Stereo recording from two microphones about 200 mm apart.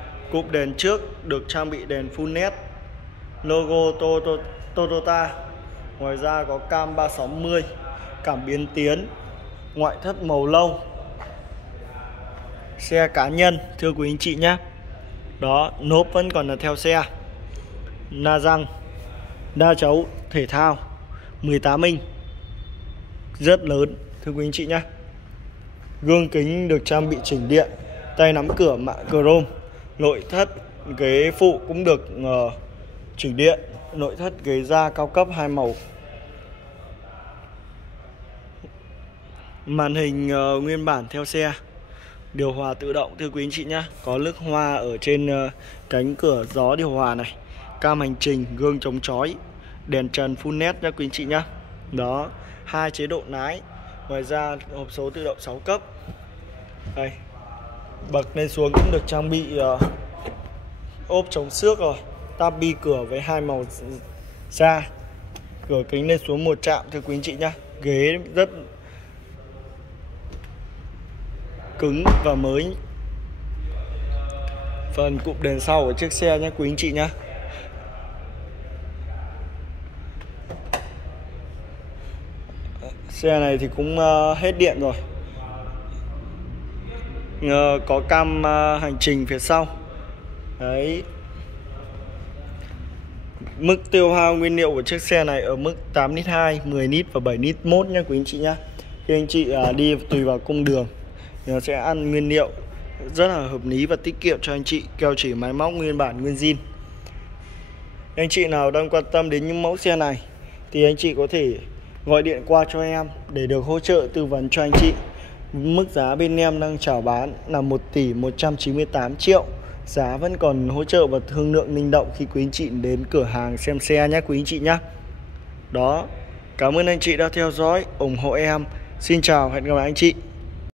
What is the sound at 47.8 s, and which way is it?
Speech, centre (ahead or behind).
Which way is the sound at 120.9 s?
30° left (ahead or behind).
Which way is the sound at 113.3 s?
30° left (ahead or behind).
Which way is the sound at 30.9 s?
Centre (ahead or behind).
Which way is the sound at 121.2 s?
50° left (ahead or behind).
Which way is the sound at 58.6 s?
35° left (ahead or behind).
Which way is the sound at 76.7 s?
5° right (ahead or behind).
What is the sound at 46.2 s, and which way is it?
Speech, 50° left (ahead or behind).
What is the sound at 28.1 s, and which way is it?
Speech, centre (ahead or behind).